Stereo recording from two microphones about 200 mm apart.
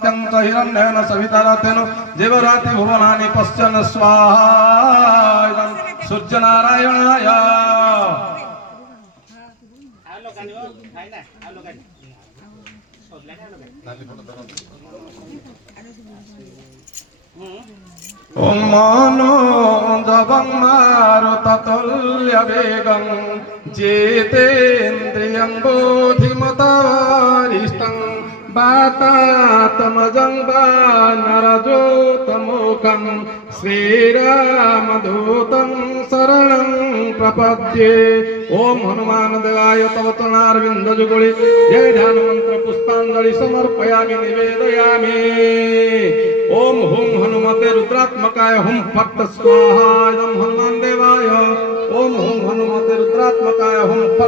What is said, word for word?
अत्यंत हिरण्येन सवितरतेनु देवराति भुवनानि पश्यन् स्वाहा सूर्य नारायणाय ओम मनो दवं मारुततुल्य वेगं जेतेन्द्रियं बोधिमतारिष्टं वातात्मजं वानरजोतमुखं श्रीरामदूतं शरणं प्रपद्ये। ओम हनुमान देवाय तव चरणारविन्दजुगुळे जय ध्यान मंत्र पुष्पांजलि समर्पयामि निवेदयामि। ओम हुं हनुमते रुद्रात्मकाय हुं फट् स्वाहा। हनुमान देवाय ओम हुं हनुमते रुद्रात्मकाय हुं फट्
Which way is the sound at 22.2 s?
35° left (ahead or behind).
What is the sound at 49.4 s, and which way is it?
A man's voice, 55° left (ahead or behind).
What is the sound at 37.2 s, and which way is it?
A man's voice, 50° left (ahead or behind).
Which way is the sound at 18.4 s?
40° left (ahead or behind).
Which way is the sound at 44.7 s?
50° left (ahead or behind).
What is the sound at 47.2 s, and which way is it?
A man's voice, 50° left (ahead or behind).